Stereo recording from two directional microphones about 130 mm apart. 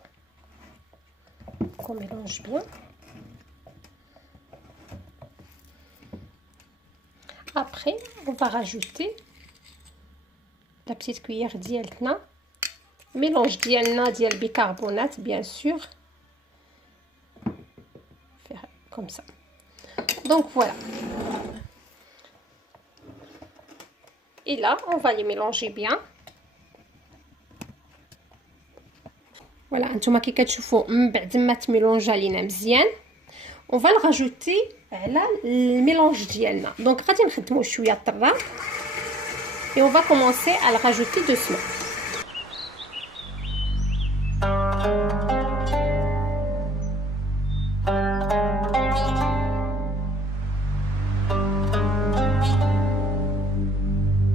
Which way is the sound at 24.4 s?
40° right (ahead or behind).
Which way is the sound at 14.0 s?
50° right (ahead or behind).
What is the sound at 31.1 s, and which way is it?
A woman's voice, 65° right (ahead or behind).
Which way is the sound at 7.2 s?
30° right (ahead or behind).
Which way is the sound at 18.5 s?
35° right (ahead or behind).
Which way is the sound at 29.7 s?
65° right (ahead or behind).